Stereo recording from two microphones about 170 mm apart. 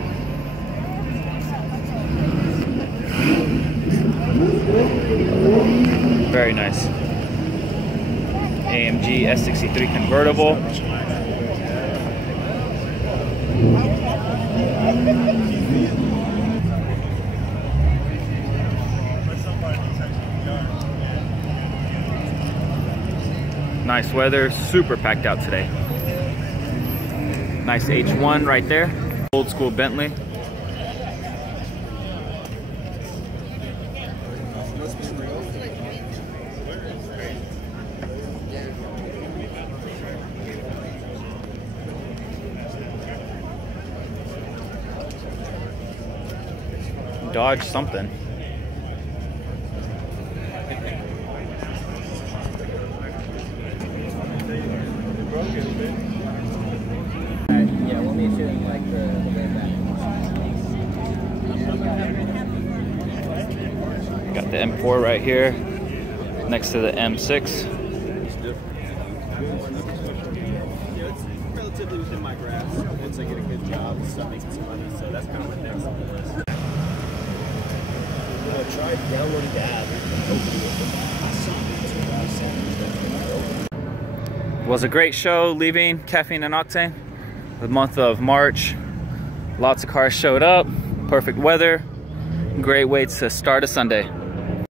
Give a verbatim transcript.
Very nice. A M G S sixty-three convertible. Nice weather, super packed out today. Nice H one right there. Old school Bentley. Dodge something. Yeah, we'll meet you in like the, the way back. Got the M four right here next to the M six. Relatively within my grasp. Once I get a good job and start making some money, so that's kind of my next on the list. I tried downloading the app. It was a great show leaving Caffeine and Octane. The month of March, lots of cars showed up, perfect weather, great way to start a Sunday.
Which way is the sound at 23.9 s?
10° left (ahead or behind).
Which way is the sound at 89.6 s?
20° left (ahead or behind).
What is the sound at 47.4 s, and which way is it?
A man's voice, 20° left (ahead or behind).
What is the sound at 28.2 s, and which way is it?
Speech, 10° left (ahead or behind).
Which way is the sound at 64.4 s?
5° left (ahead or behind).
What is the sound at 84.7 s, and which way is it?
Speech, 10° left (ahead or behind).